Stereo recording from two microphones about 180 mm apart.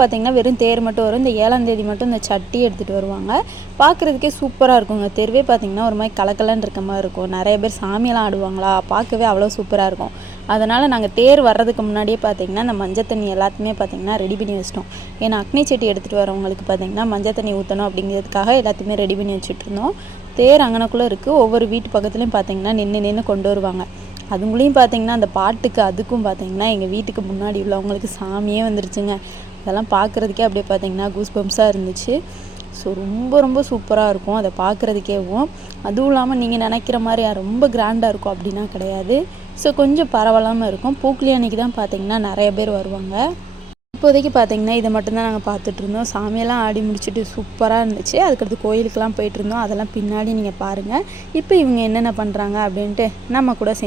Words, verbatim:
பார்த்திங்கன்னா வெறும் தேர் மட்டும் வரும். இந்த ஏழாம் தேதி மட்டும் இந்த சட்டி எடுத்துகிட்டு வருவாங்க. பார்க்குறதுக்கே சூப்பராக இருக்குங்க. தெருவே பார்த்திங்கன்னா ஒரு மாதிரி கலக்கலன்னு இருக்க மாதிரி இருக்கும். நிறைய பேர் சாமியெல்லாம் ஆடுவாங்களா, பார்க்கவே அவ்வளோ சூப்பராக இருக்கும். அதனால் நாங்கள் தேர் வர்றதுக்கு முன்னாடியே பார்த்திங்கன்னா இந்த மஞ்சள் தண்ணி எல்லாத்தையுமே பார்த்திங்கன்னா ரெடி பண்ணி வச்சிட்டோம். ஏன்னா அக்னி சட்டி எடுத்துகிட்டு வரவங்களுக்கு பார்த்திங்கன்னா மஞ்சள் தண்ணி ஊற்றணும் அப்படிங்கிறதுக்காக எல்லாத்தையுமே ரெடி பண்ணி வச்சுட்டு இருந்தோம். தேர் அங்கனக்குள்ளே இருக்குது. ஒவ்வொரு வீட்டு பக்கத்துலேயும் பார்த்திங்கன்னா நின்று நின்று கொண்டு வருவாங்க. அதுங்களையும் பார்த்திங்கன்னா அந்த பாட்டுக்கு அதுக்கும் பார்த்திங்கன்னா எங்கள் வீட்டுக்கு முன்னாடி உள்ளவங்களுக்கு சாமியே வந்துருச்சுங்க. அதெல்லாம் பார்க்குறதுக்கே அப்படியே பார்த்திங்கன்னா கூஸ் பம்ப்ஸாக இருந்துச்சு. ஸோ ரொம்ப ரொம்ப சூப்பராக இருக்கும் அதை பார்க்குறதுக்கேவும். அதுவும் இல்லாமல் நீங்கள் நினைக்கிற மாதிரி ரொம்ப கிராண்டாக இருக்கும் அப்படின்னா கிடையாது. ஸோ கொஞ்சம் பரவாயில்லாமல் இருக்கும். பூக்குழி அன்றைக்கி தான் பார்த்திங்கன்னா நிறைய பேர் வருவாங்க. இப்போதைக்கு பார்த்திங்கன்னா இதை மட்டும்தான் நாங்கள் பார்த்துட்ருந்தோம். சாமியெல்லாம் ஆடி முடிச்சுட்டு சூப்பராக இருந்துச்சு. அதுக்கடுத்து கோயிலுக்கெலாம் போயிட்டுருந்தோம். அதெல்லாம் பின்னாடி நீங்கள் பாருங்கள். இப்போ இவங்க என்னென்ன பண்ணுறாங்க அப்படின்ட்டு நம்ம கூட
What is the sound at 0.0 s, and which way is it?
A woman's voice, 15° right (ahead or behind).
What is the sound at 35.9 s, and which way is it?
Speech, 15° right (ahead or behind).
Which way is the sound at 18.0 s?
15° right (ahead or behind).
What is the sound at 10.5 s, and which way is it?
A woman's voice, 5° right (ahead or behind).